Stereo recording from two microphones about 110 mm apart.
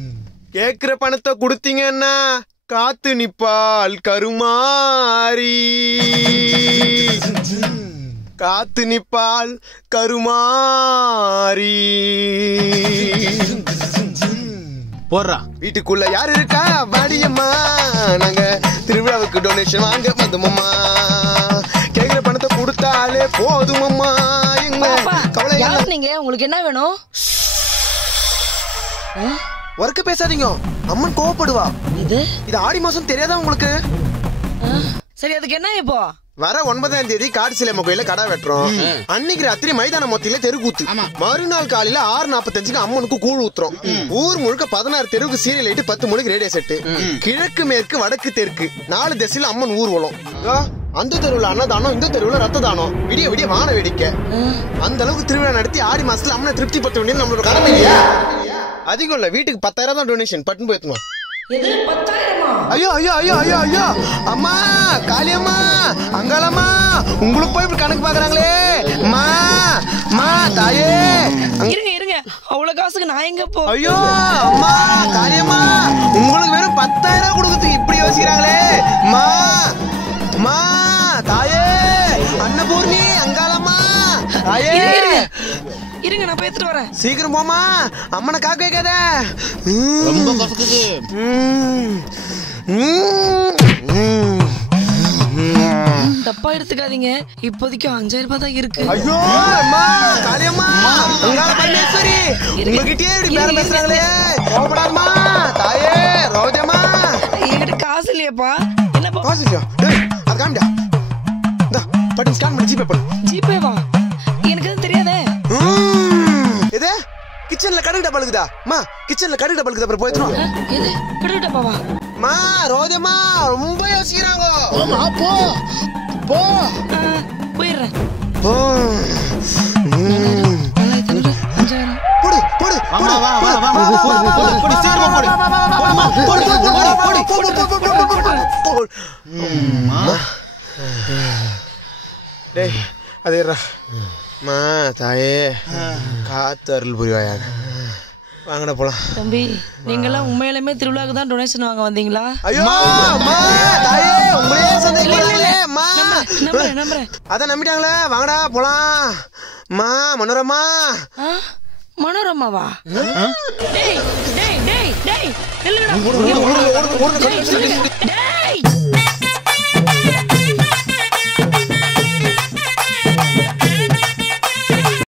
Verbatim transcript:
கேக்குற பணத்தை கொடுத்தீங்கன்னா காத்து நிப்பால் கருமாரி, காத்து நிப்பால் கருமாரி. போறா வீட்டுக்குள்ள யாரு இருக்கா வாடியம்மா, நாங்க திருவிழாவுக்கு டொனேஷன் வாங்க வந்தோம்மா. கேக்குற பணத்தை கொடுத்தாலே போதுமம்மா, கவலை. உங்களுக்கு என்ன வேணும்? ஒர்க்க பேசாதீங்க, அம்மன் கோவப்படுவா. இது இது ஆடி மாசம் தெரியாதா உங்களுக்கு? சரி, அதுக்கு என்ன இப்போ? வர ஒன்பதாம் தேதி காட்டுசிலையம்மன் கோயில கடை வெட்டுறோம். அன்னைக்கு ராத்திரி மைதான மொத்தியில தெருக்கூத்து. மறுநாள் காலையில ஆறு நாப்பத்தஞ்சுக்கு அம்மனுக்கு கூழ் ஊத்துறோம். ஊர் முழுக்க பதினாறு தெருவுக்கு சீரியல் லைட், பத்து மணிக்கு ரேடியோ செட்டு. கிழக்கு மேற்கு வடக்கு தெற்கு நாலு திசையில அம்மன் ஊர்வலம். அந்த தெருவுல அன்னதானம், இந்த தெருவுல ரத்த தானம், விடிய விடிய வான வேடிக்கை. அந்த அளவுக்கு திருவிழா நடத்தி ஆடி மாசத்துல அம்மனை திருப்தி படுத்த வேண்டியது நம்மளோட கடமை இல்லையா? அதிகம் இல்ல, வீட்டுக்கு பத்தாயிரம் தான் டொனேஷன். பட்டுன்னு போயிடணும். ஐயோ ஐயோ ஐயோ ஐயோ ஐயோ அம்மா, காளியம்மா, அங்காளம்மா, உங்களுக்கு போய் இப்படி கணக்கு பாக்குறாங்களே. மா மா தாயே, இருங்க இருங்க, அவ்வளவு காசுக்கு நான் எங்க போ? ஐயோ அம்மா, காளியம்மா, உங்களுக்கு வெறும் பத்தாயிரம் கொடுக்குறதுக்கு இப்படி யோசிக்கிறாங்களே. மா மா தாயே, அன்னபூர்ணி, அங்காளம்மா தாயே, இருங்க நான் பேத்துட்டு வரேன். சீக்கிரம் போமா, அம்மனை காக்க வைக்காத. ரொம்ப கசக்குது. தப்பா எடுத்துக்காதீங்க, இப்போதைக்கு அஞ்சாயிரம் ரூபாய் தான் இருக்கு. ஐயோ அம்மா, காளியம்மா, பரமேஸ்வரி, உங்ககிட்டயே இப்படி பேர பேசுறாங்களே. கோபப்படாதம்மா தாயே, ரோஜம்மா. என்கிட்ட காசு இல்லையாப்பா. என்னப்பா காசு இல்லையா? அது காமிடா, இந்தா பட்டன் ஸ்கேன் பண்ணி ஜிபே பண்ணு. ஜிபே வா? எனக்கு அது தெரியாதே. இது கிச்சன்ல கடுகு டப்பா இருக்குதா? மா கிச்சன்ல கடுகு டப்பா இருக்குதா? அப்புறம் போயிடுறோம். இது கடுகு டப்பாவா? மா ரோஜம்மா ரொம்ப யோசிக்கிறாங்க. ஆமா போ போ போயிடுறேன். போ அஞ்சாயிரம் போடு போடு போடு. வா வா வா வா போடு சீக்கிரமா போடு. போடுமா போடு போடு போடு போடு. அம்மா டேய் அதேறா. மா தாயே, காத்து அருள் புரிவாயாக. வாங்கடா போலாம். தம்பி, நீங்களாம் உண்மையிலுமே திருவிழாக்கு தான் டொனேஷன் வாங்க வந்தீங்களா? ஐயோ மா தாயே, உங்களையே சந்தேகிக்கிறாங்களே. மா நம்புறேன் நம்புறேன். அத நம்பிட்டாங்களே, வாங்கடா போலாம். மா மனோரமா. மனோரமாவா? டேய் டேய் டேய் டேய் நில்லுடா. ஓடு ஓடு ஓடு. டேய்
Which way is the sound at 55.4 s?
25° left (ahead or behind).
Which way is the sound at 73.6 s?
15° left (ahead or behind).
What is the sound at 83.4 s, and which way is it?
Music, 40° left (ahead or behind).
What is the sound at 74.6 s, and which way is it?
Speech, 20° left (ahead or behind).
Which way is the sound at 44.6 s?
40° left (ahead or behind).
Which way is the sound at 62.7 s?
30° left (ahead or behind).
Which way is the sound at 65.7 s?
20° left (ahead or behind).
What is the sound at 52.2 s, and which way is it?
Speech, 20° left (ahead or behind).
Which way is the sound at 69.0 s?
Centre (ahead or behind).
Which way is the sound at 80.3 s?
35° left (ahead or behind).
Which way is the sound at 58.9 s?
25° left (ahead or behind).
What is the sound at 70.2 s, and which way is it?
Speech, 20° left (ahead or behind).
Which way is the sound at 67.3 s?
20° left (ahead or behind).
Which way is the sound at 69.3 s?
25° left (ahead or behind).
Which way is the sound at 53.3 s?
25° left (ahead or behind).